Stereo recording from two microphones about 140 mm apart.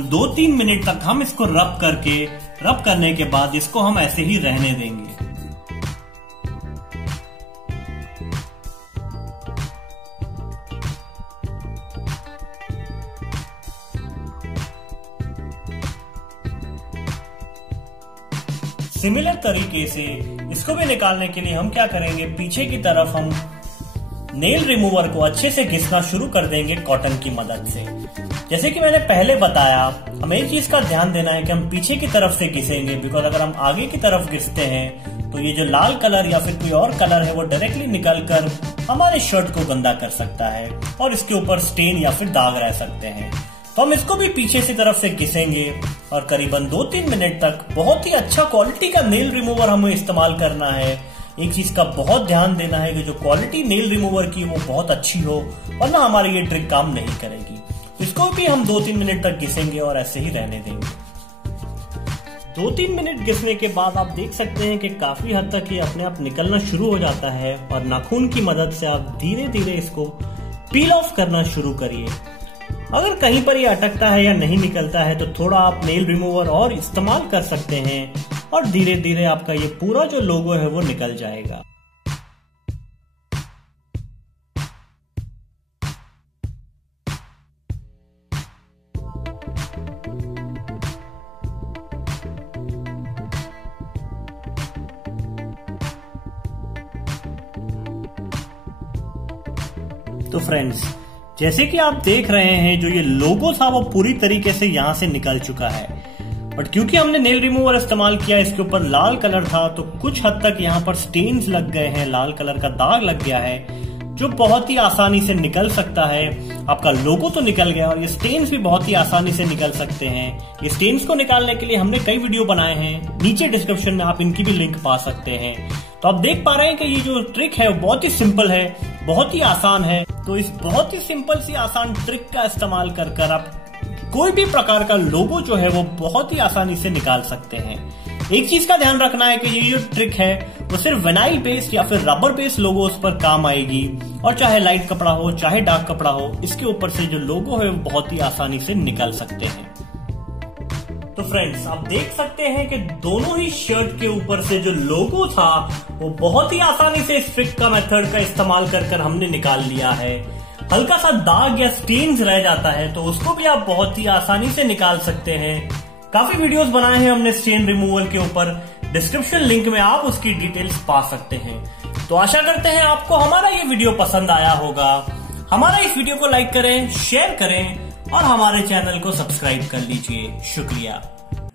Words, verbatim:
दो तीन मिनट तक हम इसको रब करके रब करने के बाद इसको हम ऐसे ही रहने देंगे। सिमिलर तरीके से इसको भी निकालने के लिए हम क्या करेंगे, पीछे की तरफ हम नेल रिमूवर को अच्छे से घिसना शुरू कर देंगे कॉटन की मदद से। जैसे कि मैंने पहले बताया, हमें एक चीज का ध्यान देना है कि हम पीछे की तरफ से घिसेंगे, बिकॉज अगर हम आगे की तरफ घिसते हैं तो ये जो लाल कलर या फिर कोई और कलर है वो डायरेक्टली निकल कर हमारे शर्ट को गंदा कर सकता है और इसके ऊपर स्टेन या फिर दाग रह सकते हैं। तो हम इसको भी पीछे की तरफ से घिसेंगे और करीबन दो तीन मिनट तक बहुत ही अच्छा क्वालिटी का नेल रिमूवर हमें इस्तेमाल करना है। एक चीज का बहुत ध्यान देना है कि जो क्वालिटी नेल रिमूवर की वो बहुत अच्छी हो, वरना हमारी ये ट्रिक काम नहीं करेगी। तो इसको भी हम दो तीन मिनट तक घिसेंगे और ऐसे ही रहने देंगे। दो तीन मिनट घिसने के बाद आप देख सकते हैं कि काफी हद तक ये अपने आप निकलना शुरू हो जाता है और नाखून की मदद से आप धीरे धीरे इसको पील ऑफ करना शुरू करिए। अगर कहीं पर ये अटकता है या नहीं निकलता है तो थोड़ा आप नेल रिमूवर और इस्तेमाल कर सकते हैं और धीरे धीरे आपका ये पूरा जो लोगो है वो निकल जाएगा। तो फ्रेंड्स, जैसे कि आप देख रहे हैं जो ये लोगो था वो पूरी तरीके से यहां से निकल चुका है, बट क्योंकि हमने नेल रिमूवर इस्तेमाल किया, इसके ऊपर लाल कलर था तो कुछ हद तक यहाँ पर स्टेन्स लग गए हैं, लाल कलर का दाग लग गया है जो बहुत ही आसानी से निकल सकता है। आपका लोगो तो निकल गया और ये स्टेन्स भी बहुत ही आसानी से निकल सकते हैं। ये स्टेन्स को निकालने के लिए हमने कई वीडियो बनाए हैं, नीचे डिस्क्रिप्शन में आप इनकी भी लिंक पा सकते हैं। तो आप देख पा रहे हैं कि ये जो ट्रिक है वो बहुत ही सिंपल है, बहुत ही आसान है। तो इस बहुत ही सिंपल सी आसान ट्रिक का इस्तेमाल कर कर आप कोई भी प्रकार का लोगो जो है वो बहुत ही आसानी से निकाल सकते हैं। एक चीज का ध्यान रखना है कि ये जो ट्रिक है वो सिर्फ विनाइल बेस्ड या फिर रबर बेस्ड लोगोस पर काम आएगी, और चाहे लाइट कपड़ा हो चाहे डार्क कपड़ा हो, इसके ऊपर से जो लोगो है वो बहुत ही आसानी से निकल सकते हैं। तो फ्रेंड्स, आप देख सकते हैं कि दोनों ही शर्ट के ऊपर से जो लोगो था वो बहुत ही आसानी से इस ट्रिक का मेथड का इस्तेमाल कर कर हमने निकाल लिया है। हल्का सा दाग या स्टेन्स रह जाता है तो उसको भी आप बहुत ही आसानी से निकाल सकते हैं। काफी वीडियोस बनाए हैं हमने स्टेन रिमूवल के ऊपर, डिस्क्रिप्शन लिंक में आप उसकी डिटेल्स पा सकते हैं। तो आशा करते हैं आपको हमारा ये वीडियो पसंद आया होगा। हमारा इस वीडियो को लाइक करें, शेयर करें और हमारे चैनल को सब्सक्राइब कर लीजिए। शुक्रिया।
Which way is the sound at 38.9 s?
35° left (ahead or behind).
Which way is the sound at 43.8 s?
35° left (ahead or behind).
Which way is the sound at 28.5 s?
40° left (ahead or behind).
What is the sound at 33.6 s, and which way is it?
Speech, 35° left (ahead or behind).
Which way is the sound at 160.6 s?
35° left (ahead or behind).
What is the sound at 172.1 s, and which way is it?
Speech, 35° left (ahead or behind).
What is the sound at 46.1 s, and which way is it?
A man's voice, 40° left (ahead or behind).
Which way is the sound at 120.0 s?
40° left (ahead or behind).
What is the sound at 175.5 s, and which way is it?
Speech, 35° left (ahead or behind).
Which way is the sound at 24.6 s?
40° left (ahead or behind).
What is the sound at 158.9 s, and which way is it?
Speech, 35° left (ahead or behind).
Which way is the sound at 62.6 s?
40° left (ahead or behind).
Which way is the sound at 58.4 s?
30° left (ahead or behind).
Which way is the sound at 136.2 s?
35° left (ahead or behind).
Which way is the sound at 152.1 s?
45° left (ahead or behind).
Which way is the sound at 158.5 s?
35° left (ahead or behind).